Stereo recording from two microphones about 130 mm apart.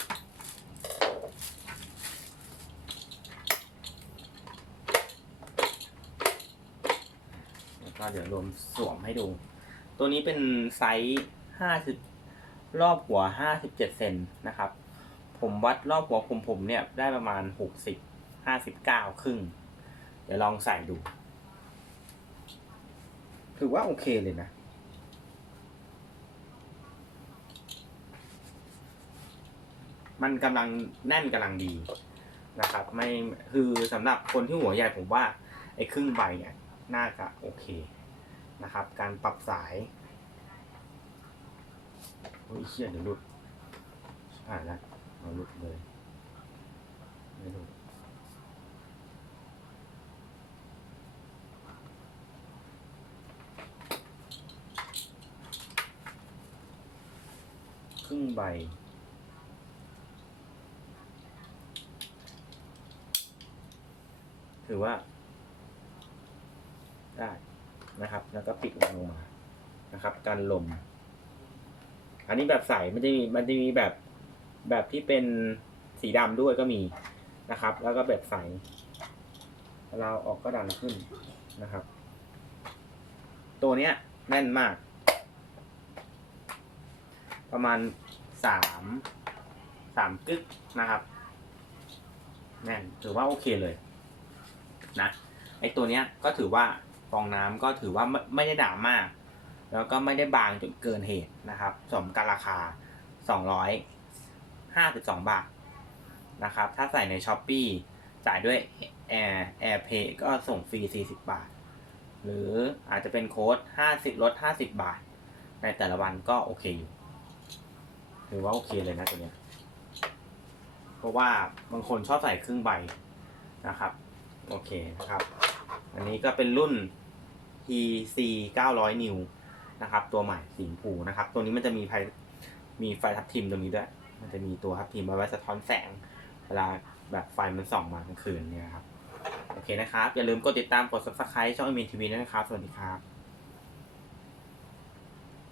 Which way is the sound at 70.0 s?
25° left (ahead or behind).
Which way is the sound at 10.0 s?
35° left (ahead or behind).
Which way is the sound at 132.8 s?
30° left (ahead or behind).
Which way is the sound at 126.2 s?
30° left (ahead or behind).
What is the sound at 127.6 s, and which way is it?
Speech, 30° left (ahead or behind).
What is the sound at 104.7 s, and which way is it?
Speech, 35° left (ahead or behind).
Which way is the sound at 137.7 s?
30° left (ahead or behind).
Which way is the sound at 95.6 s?
30° left (ahead or behind).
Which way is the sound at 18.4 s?
20° left (ahead or behind).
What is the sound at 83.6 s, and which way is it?
Speech, 30° left (ahead or behind).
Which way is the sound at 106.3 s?
30° left (ahead or behind).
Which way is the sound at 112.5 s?
30° left (ahead or behind).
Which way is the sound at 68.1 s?
25° left (ahead or behind).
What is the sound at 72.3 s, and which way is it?
Speech, 25° left (ahead or behind).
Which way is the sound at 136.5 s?
35° left (ahead or behind).